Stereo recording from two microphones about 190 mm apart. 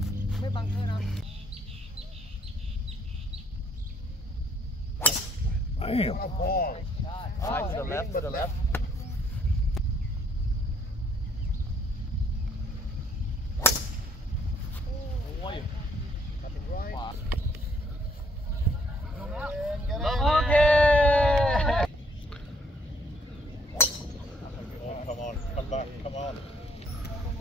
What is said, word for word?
ไม่บังเธอนะBam! Right to the left, to the left. Ôi. Okay. Oh, come on, come back, come on.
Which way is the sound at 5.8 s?
30° left (ahead or behind).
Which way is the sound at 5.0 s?
15° left (ahead or behind).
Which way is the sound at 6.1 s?
50° left (ahead or behind).